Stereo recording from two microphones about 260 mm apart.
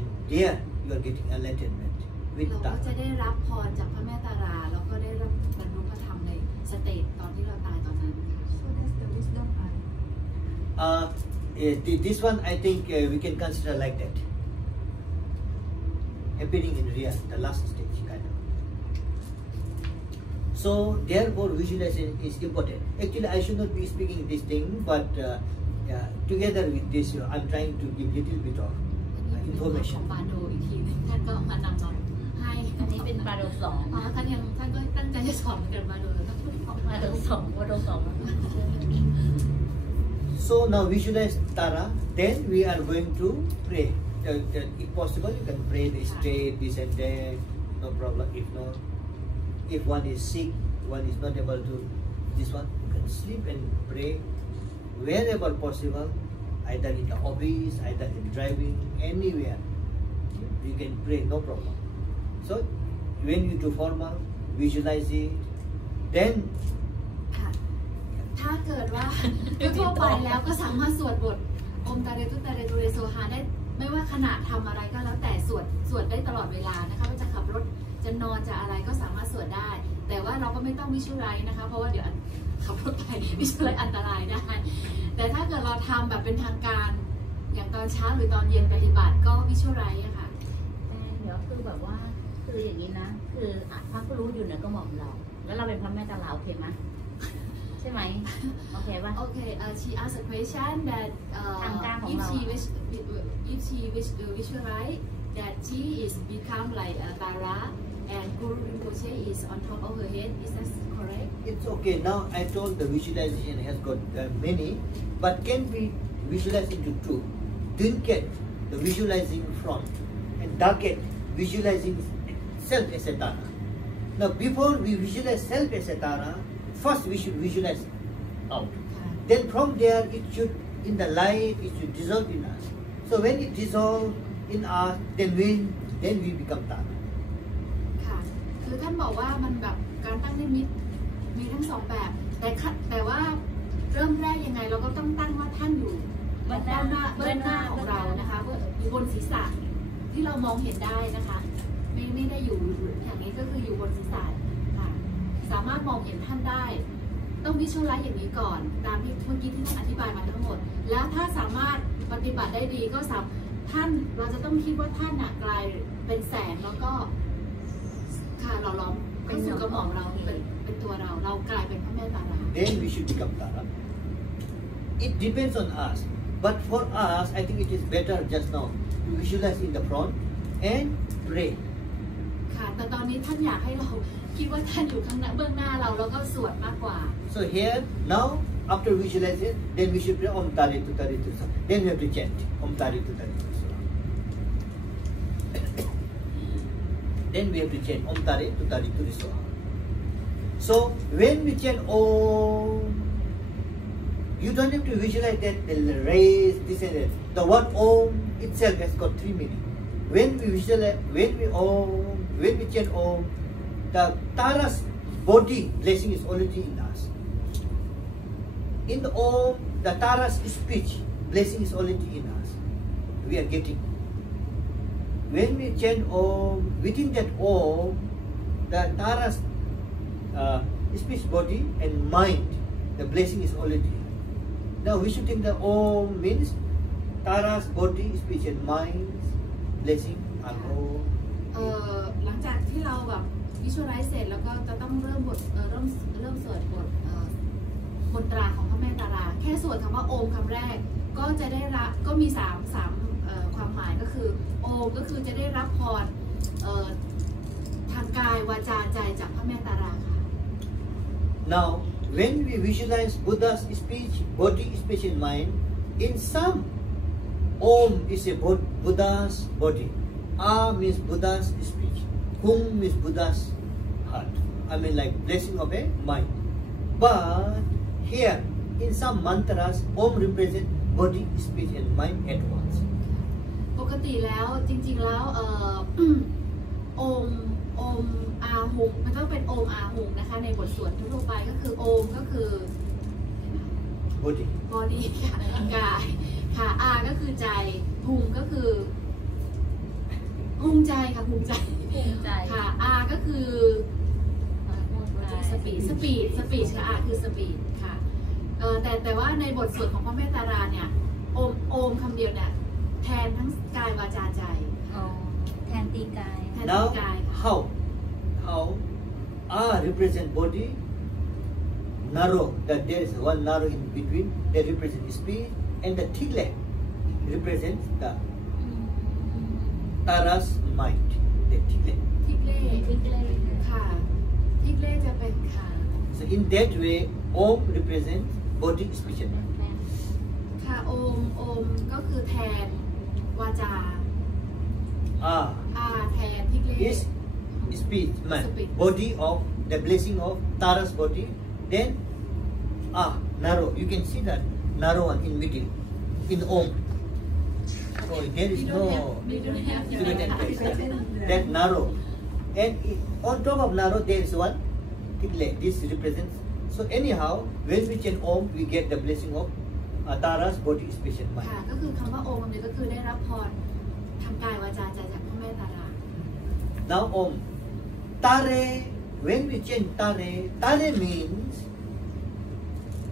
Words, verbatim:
There you are getting enlightenment with เราก็จะได้รับพรจากพระแม่ตาราแล้วก็ได้รับบรรลุพระธรรมในสเตจตอนที่เราตายตอนนั้น So that's the wisdom part. Uh, this one I think uh, we can consider like that. Happening in real, the last stage kind of. So therefore visualization is important. Actually I should not be speaking this thing, but uh, yeah, together with this you know, I'm trying to give little bit of uh, information. ท่านก็มานำมาให้อันนี้เป็นบาโดสองอ๋อท่านยังท่านก็ตั้งใจจะสอนกันบาโดแล้วก็บาโดสองบาโดสอง So now visualize Tara, then we are going to pray. The, the, if possible, you can pray the straight, this and that, no problem. If not, if one is sick, one is not able to this one, you can sleep and pray wherever possible, either in the office, either in driving, anywhere. You can pray, no problem. So when you do formal, visualize it, then ถ้าเกิดว่าทั่วไปแล้วก็สามารถสวดบทอมตาเรตุตาเรตุเรโซฮาได้ไม่ว่าขณะทำอะไรก็แล้วแต่สวดสวดได้ตลอดเวลานะคะว่าจะขับรถจะนอนจะอะไรก็สามารถสวดได้แต่ว่าเราก็ไม่ต้องวิชุไรนะคะเพราะว่าเดี๋ยวขับรถไปวิชุไรอันตรายได้แต่ถ้าเกิดเราทำแบบเป็นทางการอย่างตอนเช้าหรือตอนเย็นปฏิบัติก็วิชุไรอะค่ะเดี๋ยวคือแบบว่าคืออย่างนี้นะคือพระผู้รู้อยู่เหนือกระหม่อมเราแล้วเราเป็นพระแม่ตาราโอเคไหมใช่ไหมโอเคป่ะโอเค she asked a question that if she wish if she wish to visualize that she is become like a Tara and Guru Rinpoche is on top of her head, is that correct? It's okay. Now I told the visualization has got uh, many, but can be visualized into two. Dinket, the visualizing front, and Daket, visualizing self as a Tara. Now before we visualize self as a Tara, first we should visualize out. Then from there it should, in the light, it should dissolve in us. So when it dissolves in us, then we, then we become Tara. ค่ะคือท่านบอกว่ามันแบบการตั้งนิมิตมีทั้งสองแบบแต่แต่ว่าเริ่มแรกยังไงเราก็ต้องตั้งว่าท่านอยู่บนหน้าเบื้องหน้าของเรานะคะอยู่บนศีรษะที่เรามองเห็นได้นะคะไม่ไม่ได้อยู่อย่างนี้ก็คืออยู่บนศีรษะค่ะสามารถมองเห็นท่านได้ต้องวิชวลไลท์อย่างนี้ก่อนตามที่เมื่อกี้ที่ท่านอธิบายมาทั้งหมดแล้วถ้าสามารถปฏิบัติได้ดีก็สามท่านเราจะต้องคิดว่าท่านกลายเป็นแสงแล้วก็ค่ะเราล้อมเป็นสู่กระหม่อมเราเป็นเป็นตัวเราเรากลายเป็นพระแม่ตารา Then we should become Tara. It depends on us, but for us, I think it is better just now to visualize in the front and pray. ค่ะแต่ตอนนี้ท่านอยากให้เราคิดว่าท่านอยู่ข้างหน้าเบื้องหน้าเราแล้วก็สวดมากกว่า So here now after visualizing, then we should pray Om Taritu Taritu. Then we have to chant Om Taritu Taritu. Then we have to change Om Tare to Tari Turi Soha. So when we chant Om, you don't have to visualize that the rays, this and that. The word Om itself has got three meanings. When we visualize, when we Om, when we chant Om, the Tara's body blessing is already in us. In the Om, the Tara's speech blessing is already in us. We are getting. When we chant Om, within that Om, the Tara's uh, speech, body and mind, the blessing is already. Now we should think that Om means Tara's body, speech and mind, blessing are all. เอ่อหลังจากที่เราแบบ visualize เสร็จแล้วก็จะต้องเริ่มบทเริ่มเริ่มสวดบทบทตราของพระแม่ตาราแค่สวดคำว่าโอมคำแรกก็จะได้รับก็มีสามสามความหมายก็คือโอมก็คือจะได้รับพรทางกายวาจาใจจากพระแม่ตาราค่ะ Now when we visualize Buddha's speech, body, speech and mind, in some Om is a Buddha's body, A means Buddha's speech, Hum means Buddha's heart. I mean like blessing of a mind. But here in some mantras, Om represents body, speech and mind at once. ปกติแล้วจริงๆแล้วเอ่อโอมโอมอาหงมันต้องเป็นโอมอาหงนะคะในบทสวดทั่วไปก็คือโอมก็คือ body body ค่ะกายค่ะอาก็คือใจหุงก็คือหุงใจค่ะหุงใจค่ะอาก็คือสปีดสปีดสปีดค่ะอาคือสปีดค่ะเออแต่แต่ว่าในบทสวดของพระแม่ตาราเนี่ยโอมโอมคำเดียวเนี่ยแทนทั้งกายวาจาใจแทนตีกายแทนตีกาย how how A represent body, narrow that there is one narrow in between that represents speech, and the Tile represents the Tara's mind. The Tile. Tile. ค่ะ Tile จะเป็นค่ะ So in that way, Om represents body, speech and mind. ค่ะ Om Om ก็คือแทนวาจา Ah. Ah แทน Tile. Is speech, mind, body of the blessing of Tara's body. Then Ah, narrow. You can see that narrow one in middle, in Om. Oh, there is no Tibetan text. That narrow, and on top of narrow there is one Tile. This represents. So anyhow, when we chant Om, we get the blessing of uh, Tara's body, speech and mind. ค่ะก็คือคำว่าโอมเนี่ยก็คือได้รับพรทางกายวาจาใจจากพระแม่ตารา Now Om, Tare. When we chant Tare, Tare means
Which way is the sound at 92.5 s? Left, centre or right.
Centre.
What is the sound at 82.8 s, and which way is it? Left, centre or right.
A woman's voice, centre.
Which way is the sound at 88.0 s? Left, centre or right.
Centre.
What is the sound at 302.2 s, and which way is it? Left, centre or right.
A woman's voice, centre.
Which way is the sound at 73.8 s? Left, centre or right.
Centre.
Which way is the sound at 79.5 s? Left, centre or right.
Centre.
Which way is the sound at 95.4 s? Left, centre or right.
Centre.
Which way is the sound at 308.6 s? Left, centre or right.
Centre.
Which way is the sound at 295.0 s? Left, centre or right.
Centre.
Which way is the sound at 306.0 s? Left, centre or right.
Centre.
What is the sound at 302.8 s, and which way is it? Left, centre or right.
A woman's voice, centre.